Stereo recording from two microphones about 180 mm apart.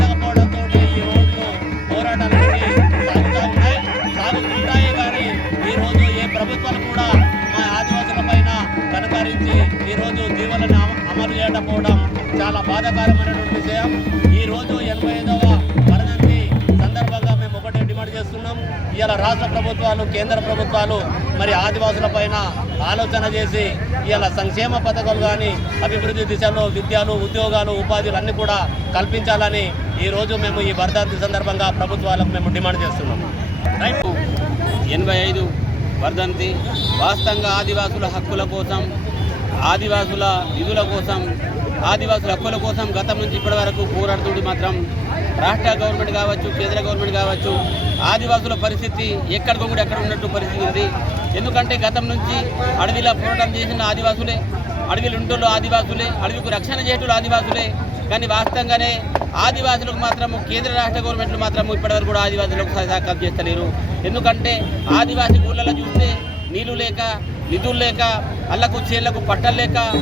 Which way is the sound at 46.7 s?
Centre (ahead or behind).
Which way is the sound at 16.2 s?
60° left (ahead or behind).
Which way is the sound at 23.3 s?
Centre (ahead or behind).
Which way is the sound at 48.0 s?
Centre (ahead or behind).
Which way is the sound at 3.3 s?
Centre (ahead or behind).